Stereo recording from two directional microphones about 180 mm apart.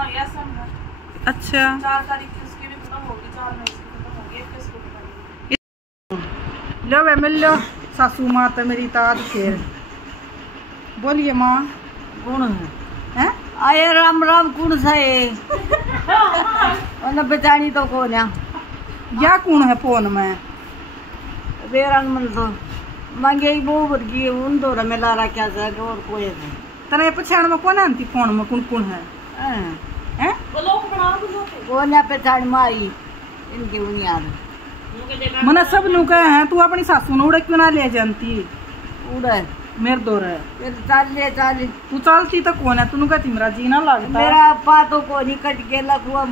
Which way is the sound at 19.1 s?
15° right (ahead or behind).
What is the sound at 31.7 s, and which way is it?
Speech, 20° left (ahead or behind).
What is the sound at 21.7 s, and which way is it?
Speech, 15° left (ahead or behind).